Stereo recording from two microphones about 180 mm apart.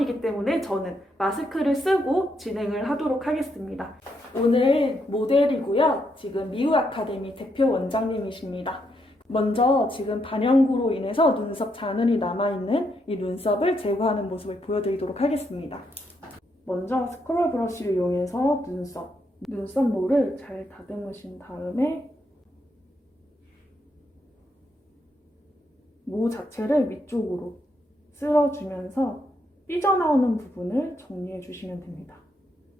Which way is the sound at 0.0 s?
Centre (ahead or behind).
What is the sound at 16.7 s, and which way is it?
A woman's voice, 15° left (ahead or behind).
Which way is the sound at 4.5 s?
30° left (ahead or behind).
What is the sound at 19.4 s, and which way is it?
A woman's voice, 5° left (ahead or behind).